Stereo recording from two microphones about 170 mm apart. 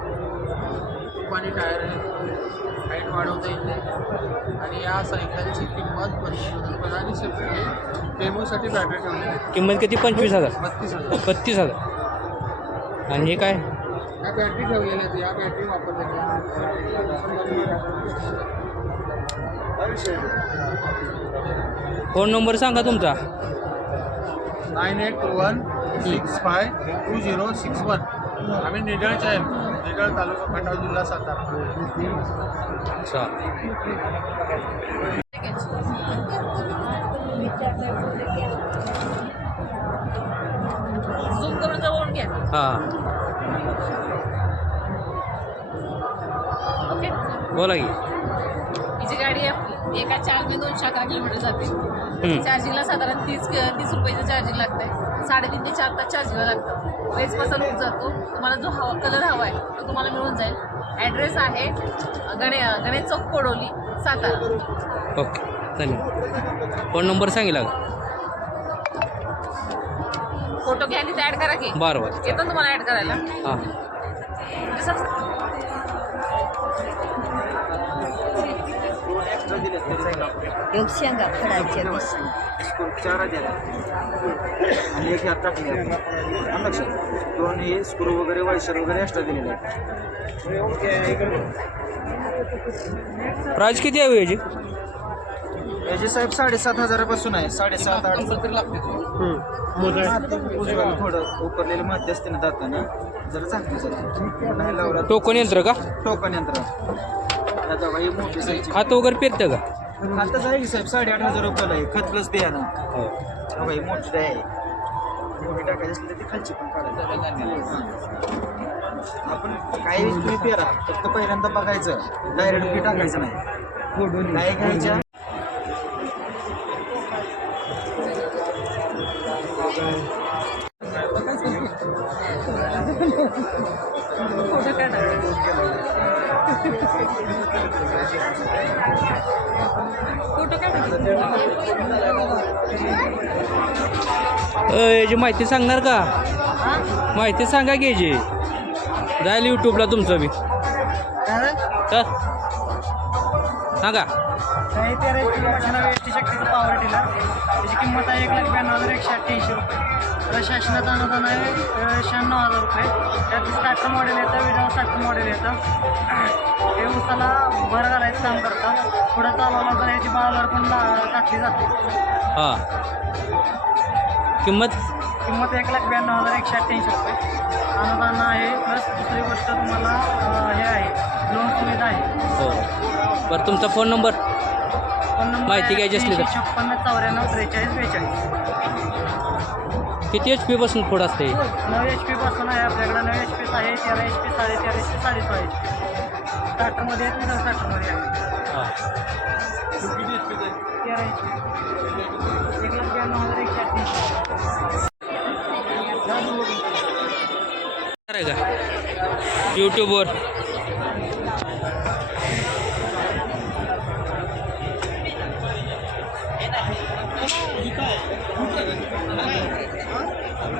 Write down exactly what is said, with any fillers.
आणि tyre height वाढवता येते आणि या सायकलची किंमत पंचवीस आणि सेफ्टी डेमोसाठी बॅटरी ठेवली आहे. किंमत किती? पंचवीस हजार बत्तीस हजार बत्तीस हजार आणि हे काय? या बॅटरी ठेवलेल्या आहेत. या बॅटरी वापरलेल्या फोन नंबर सांगा तुमचा. Nine eight to one six five to zero six one. आम्ही निडळचे आहे. निडळ तालुका खंडाळा जिल्हा सातारा. अच्छा हां बोला की. ही गाडी आहे एका चार्जने दोनशे अकरा किलोमीटर जाते. चार्जिंगला साधारण तीस तीस रुपयाचं चार्जिंग लागतं आहे. साडेतीन ते चार तास चार्जिंगला लागतं. रेसपासून लूक जातो. तुम्हाला जो हवा कलर हवा आहे तो तुम्हाला मिळून जाईल. ॲड्रेस आहे गणे गणेश चौक कोडोली सातारा. ओके धन्यवाद. फोन नंबर सांगितला फोटो घ्या तिथे ॲड करा की. बरं बरं येतो तुम्हाला ॲड करायला. हां शेंगा फळाच्या चार हजार आणि एक ह्यात टाकले लक्षात. दोन हे स्क्रू वगैरे वायसर वगैरे एक्स्ट्रा दिलेले आहेत. प्राईस किती आहे याची? याची साहेब साडेसात हजारापासून आहे. साडेसात आठ तरी लागते. थोडं उकरलेली माती असते ना दाताने जरा चांगली जाते. टोकन यंत्र का? टोकन यंत्र. खात वगैरे पेरतं का? खातच आहे साहेब. साडेआठ हजार रुपयाला आहे. खत प्लस बियाणं. हो भाई मोठी आहे. मोठी टाकायची असली तर ती खालची पण काढायची. आपण काही तुम्ही पेरा फक्त पहिल्यांदा बघायचं. डायरेक्ट बी टाकायचं नाही. काय घ्यायच्या याची माहिती सांगणार का? माहिती सांगा की याची. जाईल यूट्यूबला तुमचं बी तर सांगा. काही तेरा एच पी मशीन एसटी शक्तीचं पॉवर टिलर. त्याची किंमत आहे एक लाख ब्याण्णव हजार एकशे अठ्ठ्याऐंशी रुपये. त्याला शासनाचा अनुदान आहे शहाण्णव हजार रुपये. त्यात स्टार्टर मॉडेल येतं. विदाउट स्टार्टर मॉडेल येतं. हे उसाला भर घालायचं काम करतात. पुढं चालवलं तर याची बाळावर पण टाकली जाते. हां किंमत किंमत एक लाख ब्याण्णव हजार एकशे अठ्ठ्याऐंशी रुपये अनुदान आहे. प्लस दुसरी गोष्ट तुम्हाला हे आहे लोन सुविधा आहे. हो बरं तुमचा फोन नंबर फोन नंबर माहिती घ्यायची असली तर छप्पन्न चौऱ्याण्णव त्रेचाळीस बेचाळीस. किती एच पी पासून पुढं असते? नऊ एच पी पासून आहे आपल्याकडे. नऊ एच पी आहे. तेरा एच पी साडे तेरा एच पी साडे सोळा एच पी. स्टार्टरमध्ये आहे तिथं स्टार्टरमध्ये आहे. हां तेरा एच पी एक लाख ब्याण्णव हजार एकशे अठ्ठ्याऐंशी. का यूट्यूबवर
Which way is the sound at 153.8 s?
Centre (ahead or behind).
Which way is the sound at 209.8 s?
5° left (ahead or behind).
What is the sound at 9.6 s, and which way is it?
Speech, 10° left (ahead or behind).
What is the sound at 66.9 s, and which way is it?
A woman's voice, centre (ahead or behind).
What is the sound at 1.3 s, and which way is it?
A man's voice, 15° right (ahead or behind).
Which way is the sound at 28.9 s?
Centre (ahead or behind).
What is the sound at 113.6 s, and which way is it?
Speech, 35° left (ahead or behind).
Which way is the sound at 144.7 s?
5° left (ahead or behind).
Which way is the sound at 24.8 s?
5° right (ahead or behind).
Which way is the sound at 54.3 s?
25° left (ahead or behind).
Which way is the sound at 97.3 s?
30° left (ahead or behind).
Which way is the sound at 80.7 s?
45° left (ahead or behind).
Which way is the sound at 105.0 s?
Centre (ahead or behind).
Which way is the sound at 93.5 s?
10° left (ahead or behind).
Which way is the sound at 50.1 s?
25° left (ahead or behind).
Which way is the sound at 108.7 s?
Centre (ahead or behind).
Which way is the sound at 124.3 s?
15° left (ahead or behind).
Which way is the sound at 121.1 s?
25° left (ahead or behind).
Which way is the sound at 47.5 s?
10° right (ahead or behind).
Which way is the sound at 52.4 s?
25° left (ahead or behind).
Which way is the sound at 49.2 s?
10° left (ahead or behind).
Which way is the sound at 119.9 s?
45° left (ahead or behind).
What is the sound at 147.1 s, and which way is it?
A man's voice, centre (ahead or behind).